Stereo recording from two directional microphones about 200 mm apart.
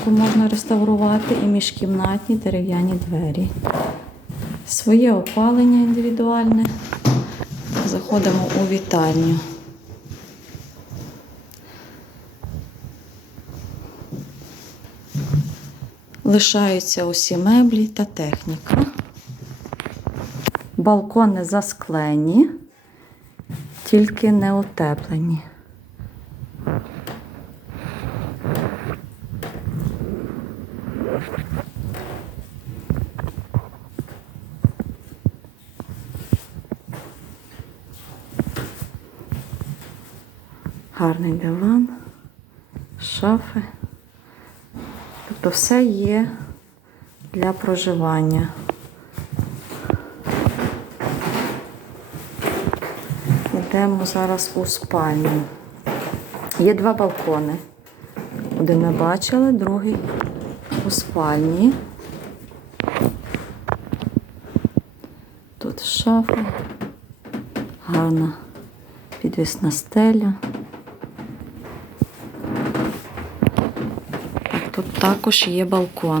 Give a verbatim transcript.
Можна реставрувати і міжкімнатні дерев'яні двері. Своє опалення індивідуальне. Заходимо у вітальню. Лишаються усі меблі та техніка. Балкони засклені, тільки не утеплені. Гарний диван, шафи. Тобто все є для проживання. Йдемо зараз у спальню. Є два балкони. Один ми бачили, другий у спальні. Тут шафа, гарна підвісна стеля. Тут також є балкон.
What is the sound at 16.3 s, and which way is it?
A woman's voice, 15° left (ahead or behind).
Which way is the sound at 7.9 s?
10° left (ahead or behind).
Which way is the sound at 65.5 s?
10° left (ahead or behind).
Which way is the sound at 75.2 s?
5° left (ahead or behind).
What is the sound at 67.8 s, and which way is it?
Speech, 10° left (ahead or behind).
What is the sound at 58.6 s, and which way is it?
Speech, 15° left (ahead or behind).